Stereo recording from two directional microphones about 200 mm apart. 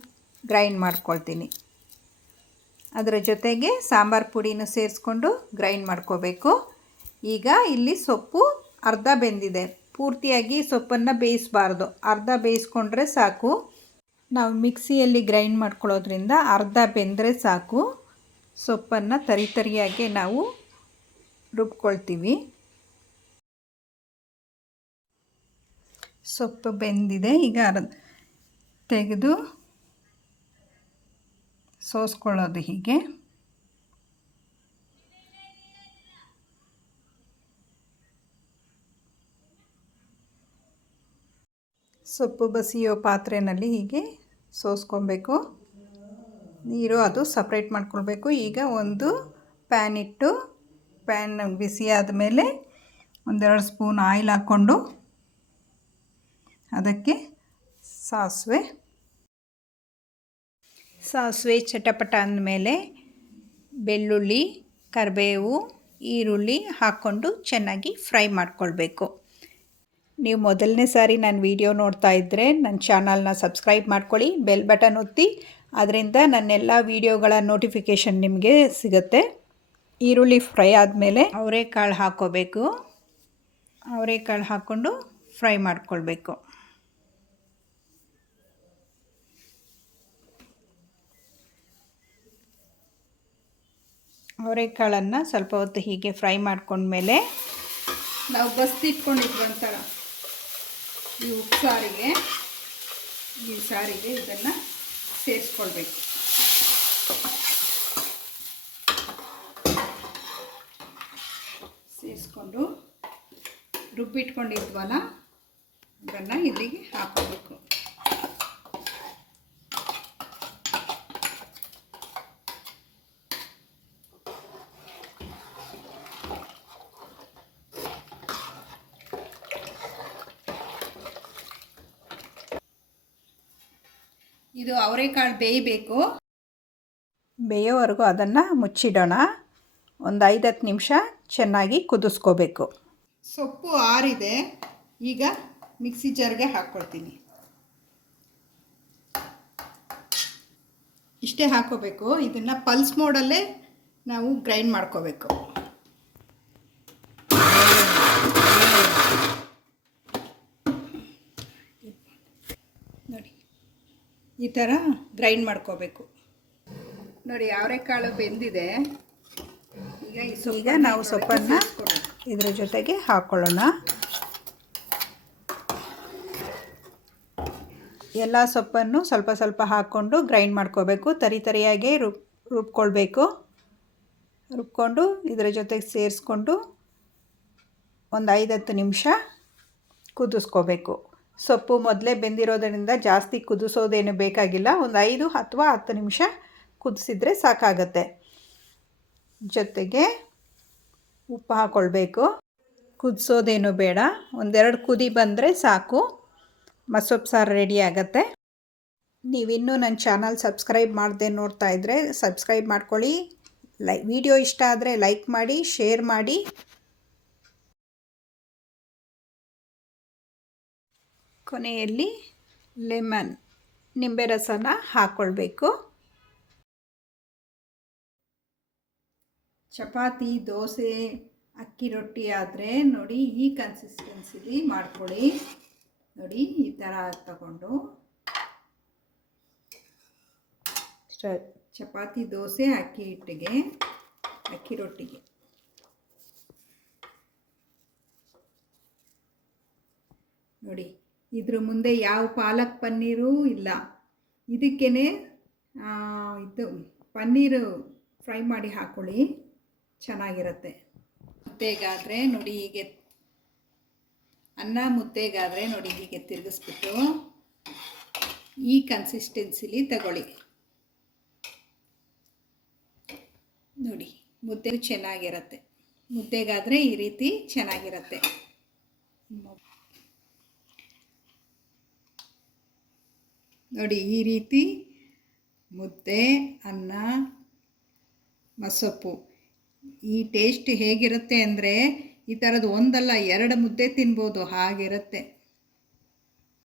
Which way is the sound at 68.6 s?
5° left (ahead or behind).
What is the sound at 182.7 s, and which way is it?
Speech, 15° left (ahead or behind).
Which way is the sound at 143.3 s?
40° right (ahead or behind).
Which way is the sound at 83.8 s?
10° left (ahead or behind).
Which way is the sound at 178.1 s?
15° left (ahead or behind).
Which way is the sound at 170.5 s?
15° left (ahead or behind).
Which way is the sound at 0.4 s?
15° left (ahead or behind).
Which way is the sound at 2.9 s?
10° left (ahead or behind).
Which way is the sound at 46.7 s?
20° left (ahead or behind).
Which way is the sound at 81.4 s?
5° left (ahead or behind).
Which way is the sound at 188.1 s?
15° left (ahead or behind).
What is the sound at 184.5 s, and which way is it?
Speech, 15° left (ahead or behind).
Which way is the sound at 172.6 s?
15° left (ahead or behind).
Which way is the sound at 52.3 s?
15° left (ahead or behind).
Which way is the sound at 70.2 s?
30° left (ahead or behind).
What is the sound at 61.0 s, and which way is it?
A woman's voice, 10° left (ahead or behind).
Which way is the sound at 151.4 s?
30° right (ahead or behind).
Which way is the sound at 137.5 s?
15° left (ahead or behind).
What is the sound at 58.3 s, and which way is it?
Speech, 20° left (ahead or behind).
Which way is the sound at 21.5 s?
10° left (ahead or behind).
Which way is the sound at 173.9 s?
25° right (ahead or behind).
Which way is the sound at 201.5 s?
15° left (ahead or behind).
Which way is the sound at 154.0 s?
30° right (ahead or behind).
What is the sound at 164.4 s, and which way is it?
A woman's voice, 50° right (ahead or behind).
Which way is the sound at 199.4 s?
15° left (ahead or behind).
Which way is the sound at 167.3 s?
60° right (ahead or behind).